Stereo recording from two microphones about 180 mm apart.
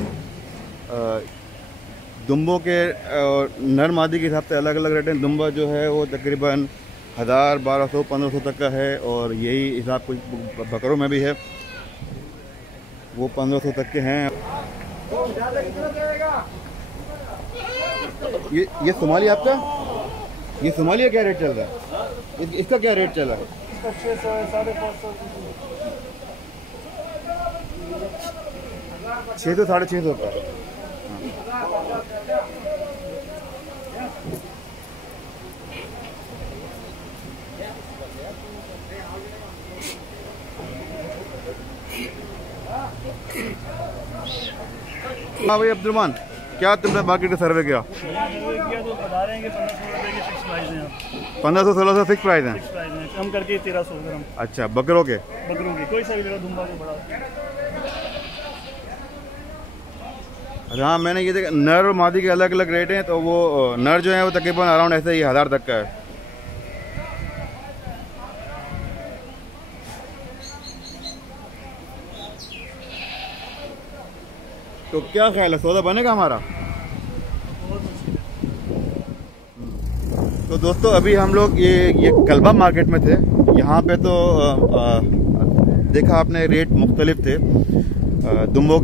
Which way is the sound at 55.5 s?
50° left (ahead or behind).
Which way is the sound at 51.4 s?
Centre (ahead or behind).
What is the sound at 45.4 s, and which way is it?
A man's voice, 10° left (ahead or behind).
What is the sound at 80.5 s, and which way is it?
Speech, 5° left (ahead or behind).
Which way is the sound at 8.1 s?
15° right (ahead or behind).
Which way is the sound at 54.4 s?
5° right (ahead or behind).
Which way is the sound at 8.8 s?
15° left (ahead or behind).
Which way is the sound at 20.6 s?
40° right (ahead or behind).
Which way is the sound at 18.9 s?
25° right (ahead or behind).